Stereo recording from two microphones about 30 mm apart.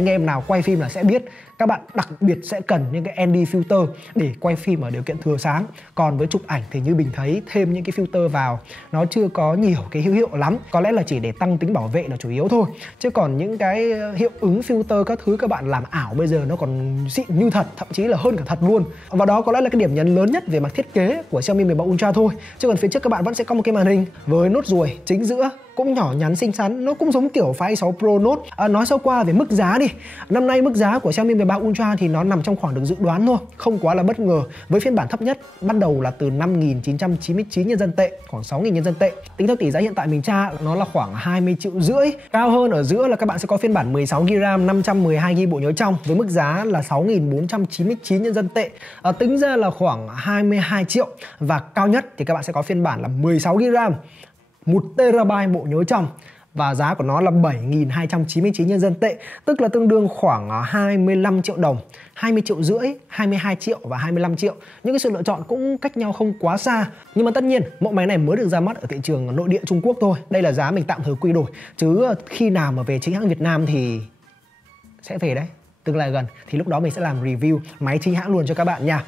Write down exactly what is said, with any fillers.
Anh em nào quay phim là sẽ biết các bạn đặc biệt sẽ cần những cái en đê filter để quay phim ở điều kiện thừa sáng. Còn với chụp ảnh thì như mình thấy thêm những cái filter vào nó chưa có nhiều cái hữu hiệu lắm. Có lẽ là chỉ để tăng tính bảo vệ là chủ yếu thôi. Chứ còn những cái hiệu ứng filter các thứ các bạn làm ảo bây giờ nó còn xịn như thật, thậm chí là hơn cả thật luôn. Và đó có lẽ là cái điểm nhấn lớn nhất về mặt thiết kế của Xiaomi mười ba Ultra thôi. Chứ còn phía trước các bạn vẫn sẽ có một cái màn hình với nốt ruồi chính giữa cũng nhỏ nhắn xinh xắn, nó cũng giống kiểu Find a sáu Pro Note. À, nói sơ qua về mức giá đi. Năm nay mức giá của Xiaomi mười ba Ultra thì nó nằm trong khoảng được dự đoán thôi, không quá là bất ngờ. Với phiên bản thấp nhất bắt đầu là từ năm nghìn chín trăm chín mươi chín nhân dân tệ, khoảng sáu nghìn nhân dân tệ. Tính theo tỷ giá hiện tại mình tra nó là khoảng hai mươi triệu rưỡi. Cao hơn ở giữa là các bạn sẽ có phiên bản mười sáu gi ga bai, năm trăm mười hai gi ga bai bộ nhớ trong với mức giá là sáu nghìn bốn trăm chín mươi chín nhân dân tệ. À, tính ra là khoảng hai mươi hai triệu. Và cao nhất thì các bạn sẽ có phiên bản là mười sáu gi ga bai, một tê ra bai bộ nhớ trong và giá của nó là bảy nghìn hai trăm chín mươi chín nhân dân tệ, tức là tương đương khoảng hai mươi lăm triệu đồng, hai mươi triệu rưỡi, hai mươi hai triệu và hai mươi lăm triệu. Những cái sự lựa chọn cũng cách nhau không quá xa. Nhưng mà tất nhiên mẫu máy này mới được ra mắt ở thị trường nội địa Trung Quốc thôi. Đây là giá mình tạm thời quy đổi, chứ khi nào mà về chính hãng Việt Nam thì sẽ về đấy, tương lai gần thì lúc đó mình sẽ làm review máy chính hãng luôn cho các bạn nha.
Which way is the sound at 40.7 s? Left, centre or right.
Right.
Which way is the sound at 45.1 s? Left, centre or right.
Right.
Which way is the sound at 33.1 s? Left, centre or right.
Right.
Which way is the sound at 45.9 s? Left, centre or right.
Right.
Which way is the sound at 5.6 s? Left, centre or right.
Right.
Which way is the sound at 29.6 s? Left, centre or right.
Right.